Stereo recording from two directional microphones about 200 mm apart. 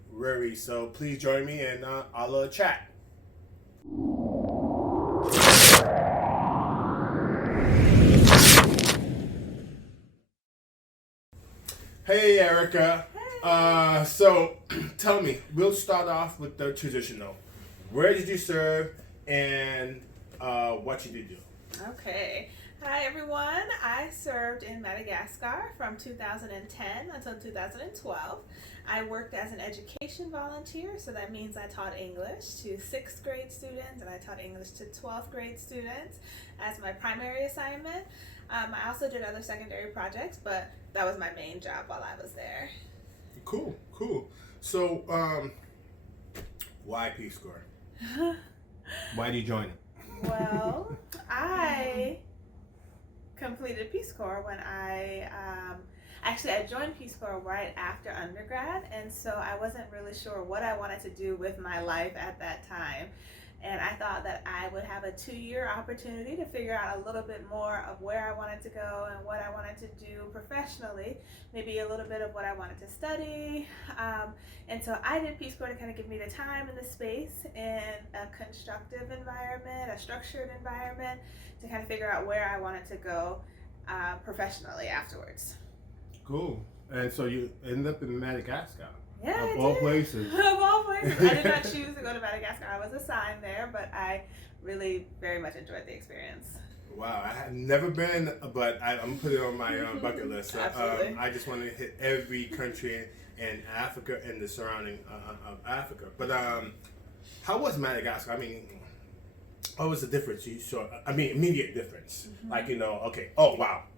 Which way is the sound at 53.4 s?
5° right (ahead or behind).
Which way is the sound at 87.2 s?
5° right (ahead or behind).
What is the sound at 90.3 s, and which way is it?
A woman's voice, 10° right (ahead or behind).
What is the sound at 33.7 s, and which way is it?
A woman's voice, 25° right (ahead or behind).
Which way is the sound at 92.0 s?
5° right (ahead or behind).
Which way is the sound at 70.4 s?
5° right (ahead or behind).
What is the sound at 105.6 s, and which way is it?
A man's voice, 15° left (ahead or behind).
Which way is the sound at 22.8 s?
25° right (ahead or behind).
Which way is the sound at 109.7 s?
15° left (ahead or behind).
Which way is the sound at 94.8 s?
5° right (ahead or behind).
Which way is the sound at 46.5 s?
20° left (ahead or behind).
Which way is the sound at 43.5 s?
20° left (ahead or behind).